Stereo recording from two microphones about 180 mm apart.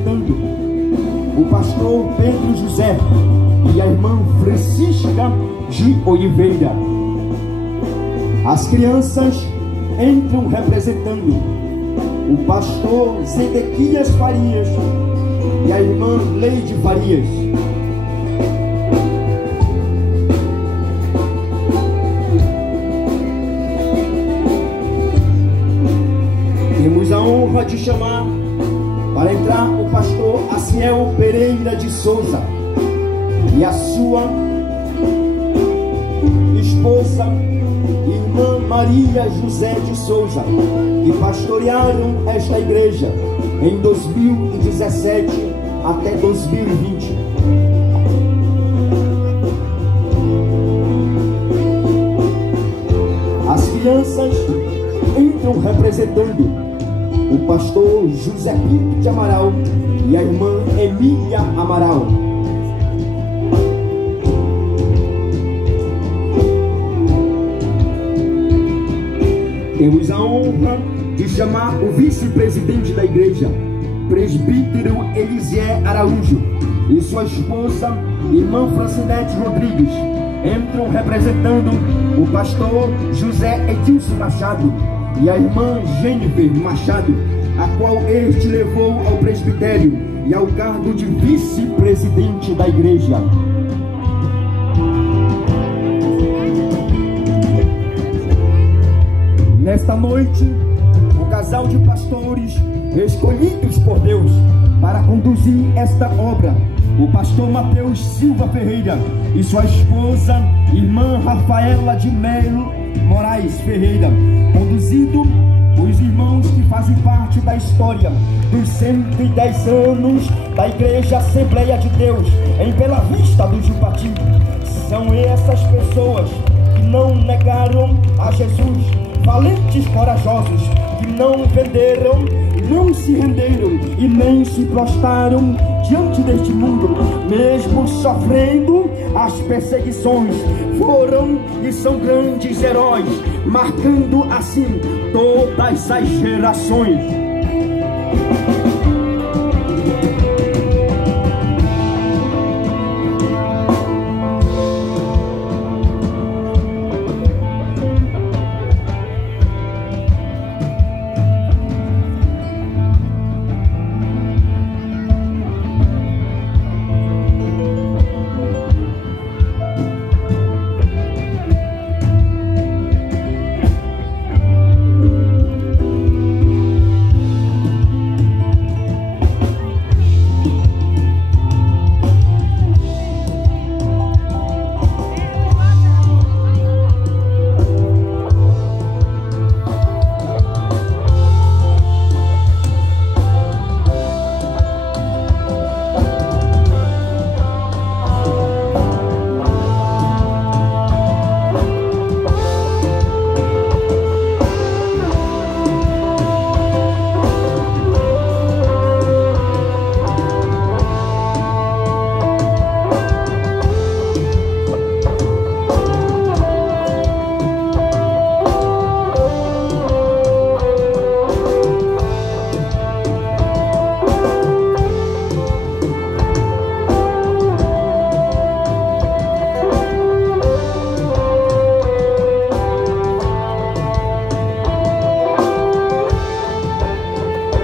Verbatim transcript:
o pastor Pedro José e a irmã Francisca de Oliveira. As crianças entram representando o pastor Zedequias Farias e a irmã Leide Farias. Temos a honra de chamar para entrar o pastor Aciel Pereira de Souza e a sua esposa, irmã Maria José de Souza, que pastorearam esta igreja em dois mil e dezessete até dois mil e vinte. As crianças entram representando o pastor José Pinto de Amaral e a irmã Emília Amaral. Temos a honra de chamar o vice-presidente da igreja, presbítero Elisier Araújo, e sua esposa, irmã Francinete Rodrigues. Entram representando o pastor José Edilson Machado e a irmã Jennifer Machado, a qual este levou ao presbitério e ao cargo de vice-presidente da igreja. Nesta noite, o casal de pastores escolhidos por Deus para conduzir esta obra, o pastor Mateus Silva Ferreira e sua esposa, irmã Rafaela de Melo Moraes Ferreira, conduzido os irmãos que fazem parte da história dos cento e dez anos da Igreja Assembleia de Deus em Bela Vista do Jupati. São essas pessoas que não negaram a Jesus, valentes corajosos, que não venderam, não se renderam e nem se prostraram diante deste mundo, mesmo sofrendo as perseguições. Foram e são grandes heróis, marcando assim todas as gerações.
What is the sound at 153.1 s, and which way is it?
Music, 25° left (ahead or behind).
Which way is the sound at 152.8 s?
55° left (ahead or behind).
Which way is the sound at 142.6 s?
60° left (ahead or behind).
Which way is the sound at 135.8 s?
35° left (ahead or behind).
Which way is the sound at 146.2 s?
60° left (ahead or behind).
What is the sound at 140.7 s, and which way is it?
Music, 55° left (ahead or behind).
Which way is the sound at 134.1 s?
40° left (ahead or behind).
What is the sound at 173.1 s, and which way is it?
Music, 50° left (ahead or behind).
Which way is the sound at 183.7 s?
40° right (ahead or behind).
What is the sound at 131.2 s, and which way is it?
Music, 45° left (ahead or behind).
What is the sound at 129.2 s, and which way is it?
Speech, 40° left (ahead or behind).